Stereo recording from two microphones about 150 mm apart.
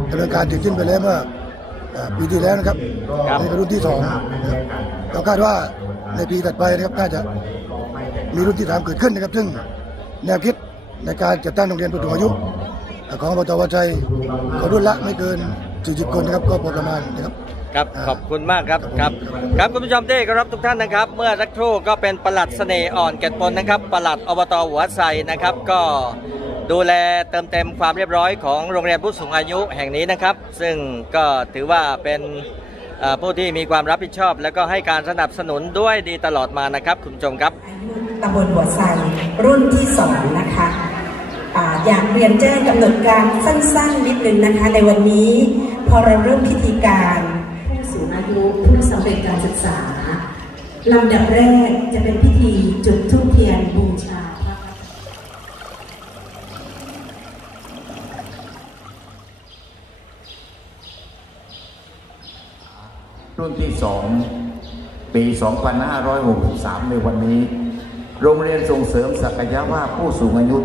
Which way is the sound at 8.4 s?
25° right (ahead or behind).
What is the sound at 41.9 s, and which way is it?
Speech, 15° right (ahead or behind).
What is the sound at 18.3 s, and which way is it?
A man's voice, 10° left (ahead or behind).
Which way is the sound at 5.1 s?
25° right (ahead or behind).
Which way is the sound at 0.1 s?
25° right (ahead or behind).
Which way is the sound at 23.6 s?
5° right (ahead or behind).